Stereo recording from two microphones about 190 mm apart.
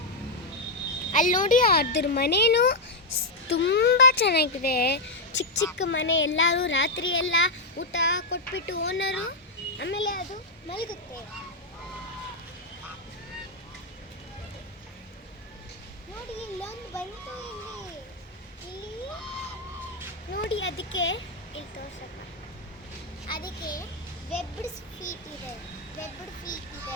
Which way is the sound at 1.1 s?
45° left (ahead or behind).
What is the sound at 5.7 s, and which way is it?
Speech, 75° left (ahead or behind).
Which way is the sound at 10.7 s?
25° left (ahead or behind).